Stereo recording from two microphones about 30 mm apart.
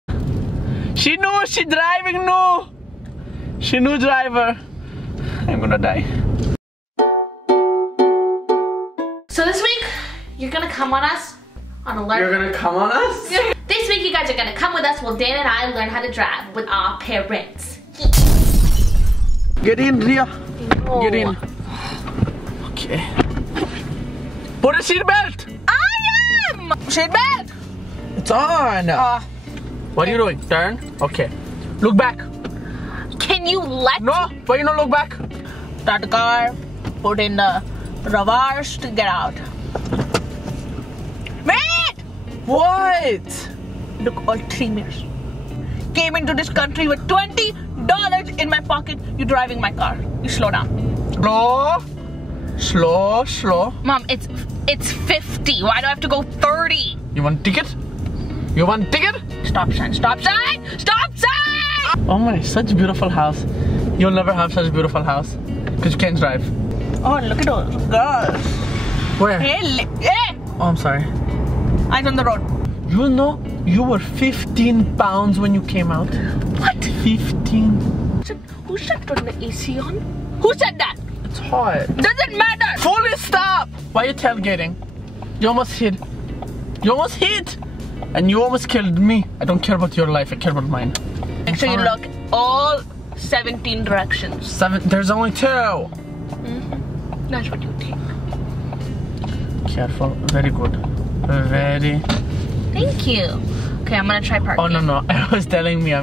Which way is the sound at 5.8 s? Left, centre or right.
Centre.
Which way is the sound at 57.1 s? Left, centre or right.
Centre.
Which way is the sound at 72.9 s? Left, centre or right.
Centre.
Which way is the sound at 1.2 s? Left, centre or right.
Left.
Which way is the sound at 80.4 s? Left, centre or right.
Centre.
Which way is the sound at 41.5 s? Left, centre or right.
Centre.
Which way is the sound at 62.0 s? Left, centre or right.
Centre.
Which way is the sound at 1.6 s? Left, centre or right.
Centre.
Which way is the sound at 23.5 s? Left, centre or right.
Centre.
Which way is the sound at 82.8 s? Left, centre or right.
Centre.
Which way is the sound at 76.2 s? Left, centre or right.
Centre.